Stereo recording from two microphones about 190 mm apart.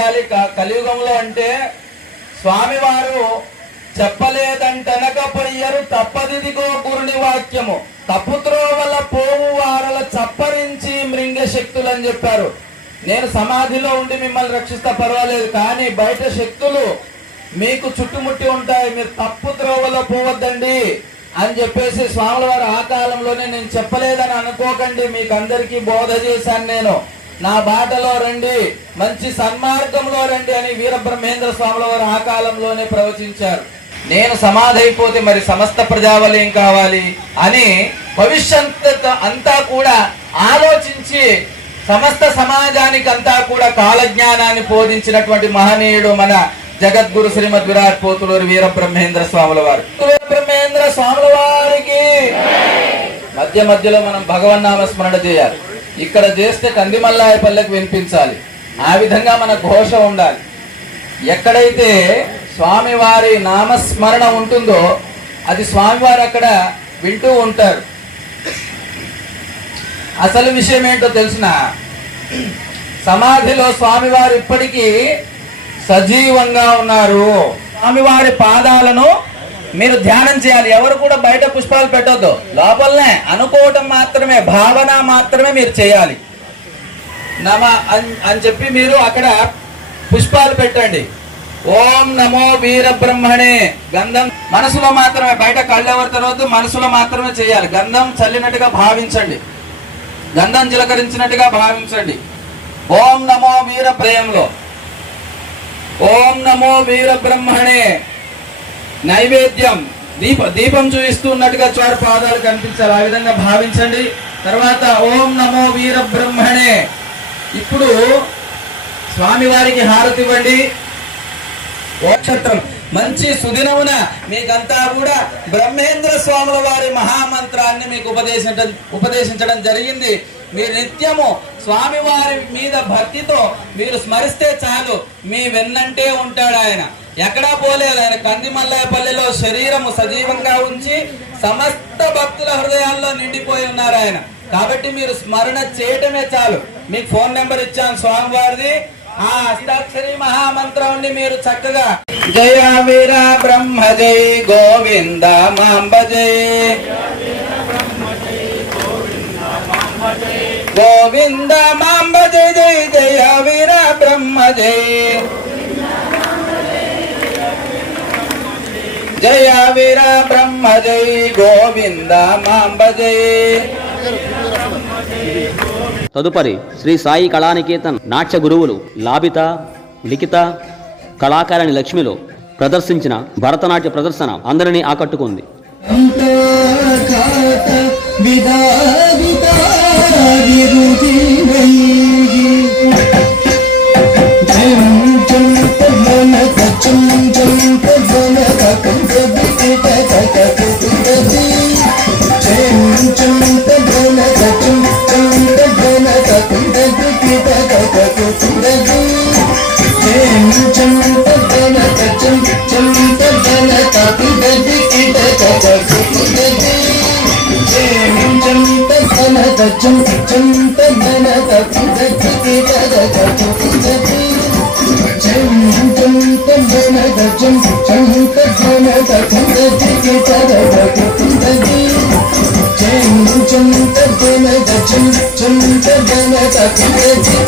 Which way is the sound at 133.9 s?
35° left (ahead or behind).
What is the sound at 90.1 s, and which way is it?
A man's voice, 40° right (ahead or behind).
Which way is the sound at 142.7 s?
35° left (ahead or behind).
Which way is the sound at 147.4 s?
35° left (ahead or behind).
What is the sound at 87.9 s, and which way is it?
A man's voice, 35° right (ahead or behind).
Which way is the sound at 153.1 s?
35° left (ahead or behind).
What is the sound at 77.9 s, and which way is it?
A man's voice, 40° right (ahead or behind).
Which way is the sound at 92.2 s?
50° right (ahead or behind).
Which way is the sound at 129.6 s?
20° left (ahead or behind).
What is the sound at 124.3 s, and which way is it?
A man's voice, 35° left (ahead or behind).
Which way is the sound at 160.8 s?
35° left (ahead or behind).